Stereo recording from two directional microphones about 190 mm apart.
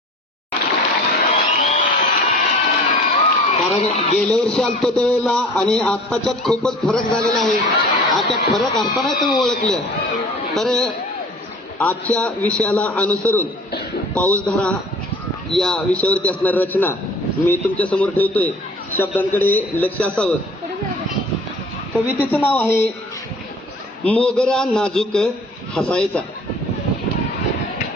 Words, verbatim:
कारण गेल्या वर्षी आलतो त्यावेळेला आणि आत्ताच्यात खूपच फरक झालेला आहे. आता फरक असताना तुम्ही ओळखलं. तर आजच्या विषयाला अनुसरून पाऊसधारा या विषयावरती असणारी रचना मी तुमच्या समोर ठेवतोय. शब्दांकडे लक्ष असावं. कवितेचं नाव आहे मोगरा नाजूक हसायचा.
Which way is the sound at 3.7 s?
35° left (ahead or behind).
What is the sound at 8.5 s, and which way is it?
A man's voice, centre (ahead or behind).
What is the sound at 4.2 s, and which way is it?
A man's voice, 5° left (ahead or behind).